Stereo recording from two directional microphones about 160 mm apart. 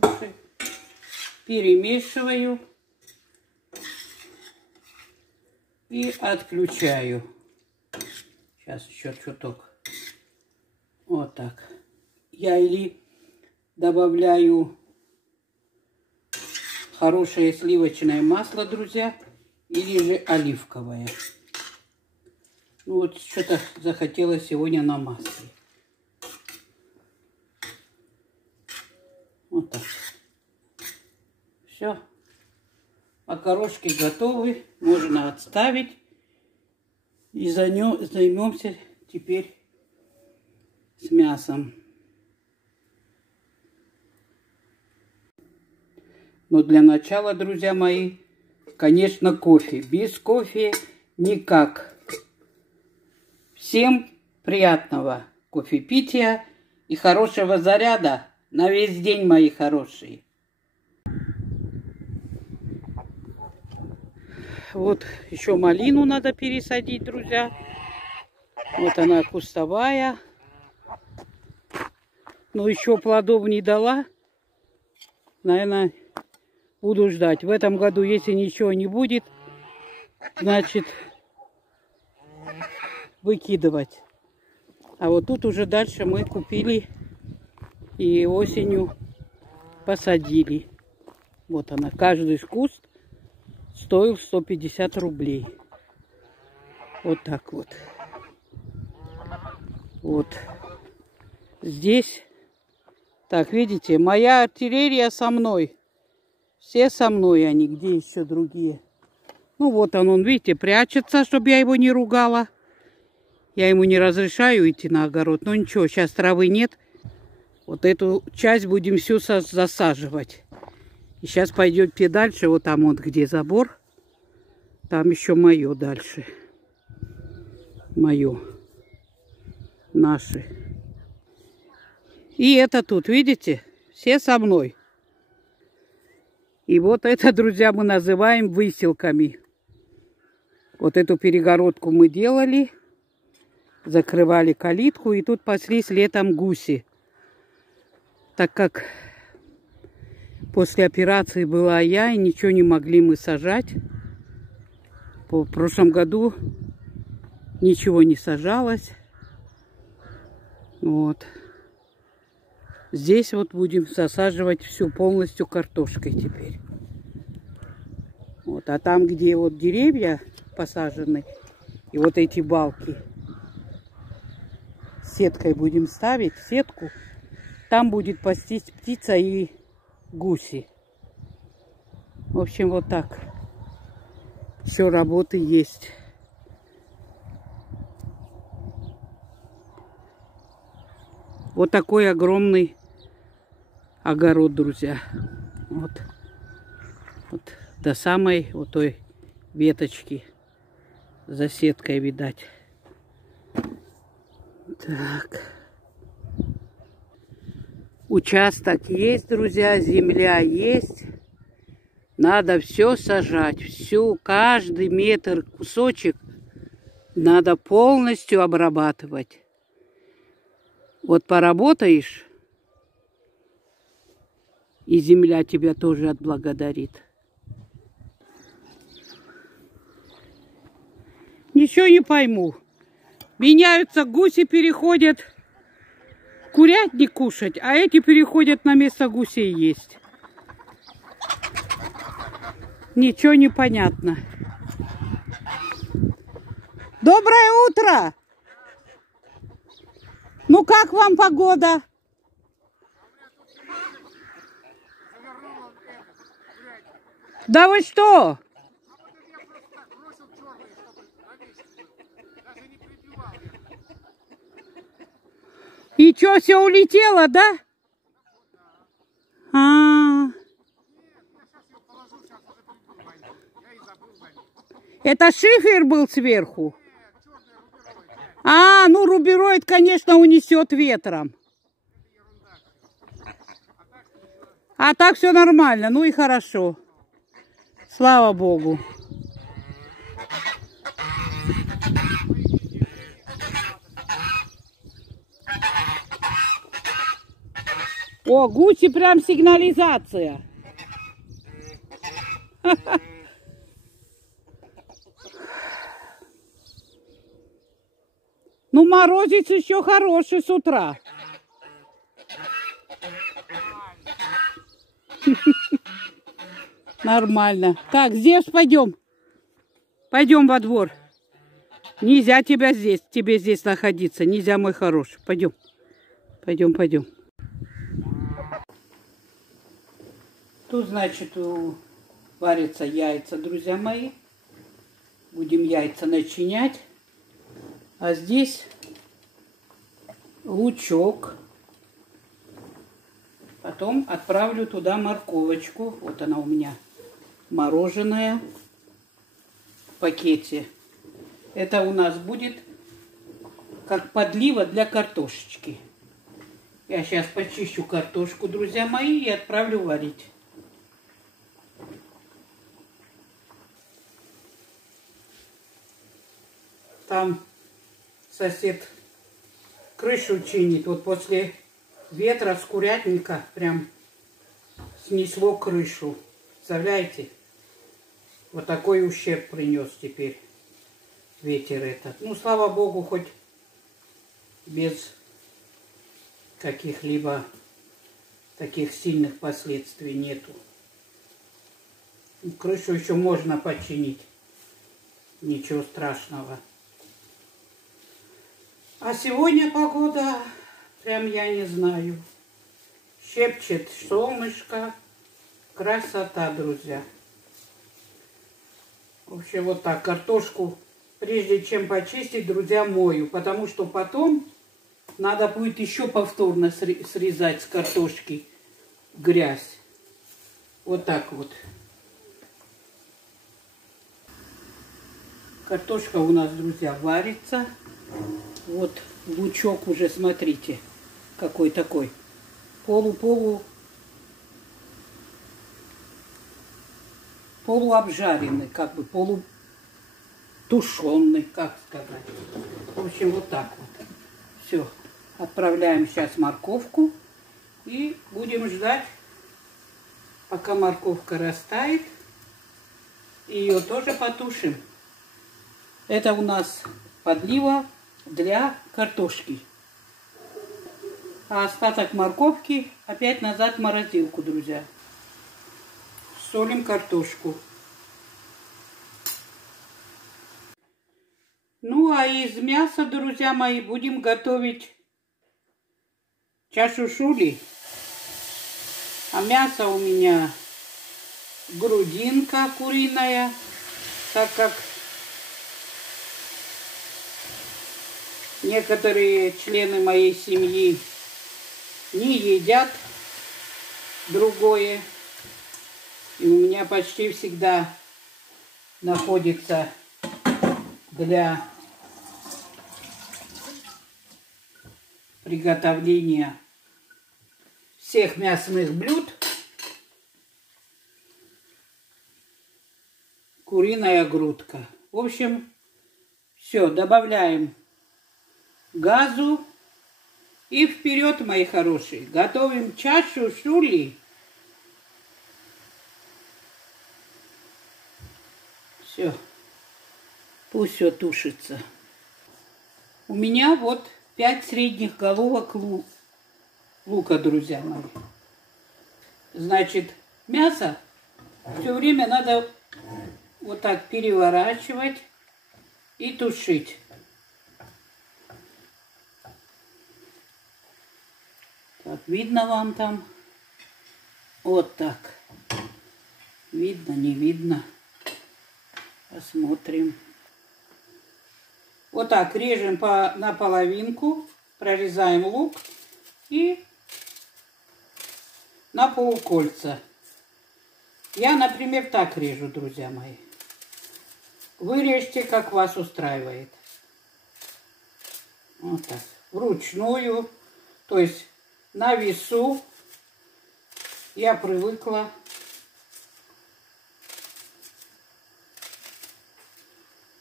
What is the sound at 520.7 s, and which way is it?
Speech, 35° right (ahead or behind).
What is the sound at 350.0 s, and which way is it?
Speech, 40° right (ahead or behind).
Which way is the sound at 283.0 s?
90° right.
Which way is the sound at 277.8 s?
75° right (ahead or behind).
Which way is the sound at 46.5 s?
5° left (ahead or behind).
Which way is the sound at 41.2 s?
30° right (ahead or behind).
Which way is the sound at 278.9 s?
20° left (ahead or behind).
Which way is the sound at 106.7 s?
5° left (ahead or behind).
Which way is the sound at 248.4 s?
80° right.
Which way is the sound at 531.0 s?
50° right (ahead or behind).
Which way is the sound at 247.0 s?
20° left (ahead or behind).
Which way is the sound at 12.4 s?
40° right (ahead or behind).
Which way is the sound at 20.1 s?
30° right (ahead or behind).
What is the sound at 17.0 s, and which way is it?
Speech, 30° right (ahead or behind).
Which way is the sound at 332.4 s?
30° right (ahead or behind).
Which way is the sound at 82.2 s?
65° right (ahead or behind).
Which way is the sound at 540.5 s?
40° right (ahead or behind).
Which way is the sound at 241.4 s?
70° right (ahead or behind).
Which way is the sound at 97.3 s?
15° left (ahead or behind).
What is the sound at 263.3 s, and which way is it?
Chicken, 90° right.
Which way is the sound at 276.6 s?
30° left (ahead or behind).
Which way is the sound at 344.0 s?
45° right (ahead or behind).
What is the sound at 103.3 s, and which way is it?
Speech, 5° left (ahead or behind).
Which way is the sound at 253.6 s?
35° right (ahead or behind).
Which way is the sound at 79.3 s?
35° right (ahead or behind).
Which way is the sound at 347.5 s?
35° right (ahead or behind).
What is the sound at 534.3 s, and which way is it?
Speech, 40° right (ahead or behind).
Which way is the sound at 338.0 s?
25° right (ahead or behind).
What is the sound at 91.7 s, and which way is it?
Speech, 10° left (ahead or behind).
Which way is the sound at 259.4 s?
90° right.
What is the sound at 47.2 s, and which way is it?
Speech, 10° left (ahead or behind).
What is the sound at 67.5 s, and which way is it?
Goat, 55° right (ahead or behind).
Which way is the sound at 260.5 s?
90° right.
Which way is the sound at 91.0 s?
5° left (ahead or behind).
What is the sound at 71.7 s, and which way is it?
Walk, centre (ahead or behind).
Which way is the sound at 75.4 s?
10° left (ahead or behind).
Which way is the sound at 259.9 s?
90° right.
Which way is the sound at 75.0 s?
35° left (ahead or behind).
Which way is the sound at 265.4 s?
10° left (ahead or behind).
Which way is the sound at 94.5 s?
10° left (ahead or behind).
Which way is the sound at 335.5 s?
25° right (ahead or behind).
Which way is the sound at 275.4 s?
15° left (ahead or behind).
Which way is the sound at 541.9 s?
35° right (ahead or behind).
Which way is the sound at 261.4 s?
90° right.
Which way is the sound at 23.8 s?
30° right (ahead or behind).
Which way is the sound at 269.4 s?
20° left (ahead or behind).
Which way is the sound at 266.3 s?
10° left (ahead or behind).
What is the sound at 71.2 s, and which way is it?
Walk, 20° left (ahead or behind).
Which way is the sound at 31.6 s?
30° right (ahead or behind).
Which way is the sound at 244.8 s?
45° right (ahead or behind).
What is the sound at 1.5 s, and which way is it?
Speech, 30° right (ahead or behind).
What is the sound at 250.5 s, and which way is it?
Speech, 20° left (ahead or behind).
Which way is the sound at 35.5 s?
40° right (ahead or behind).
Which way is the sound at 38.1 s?
40° right (ahead or behind).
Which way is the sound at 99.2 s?
20° left (ahead or behind).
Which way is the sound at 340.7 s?
35° right (ahead or behind).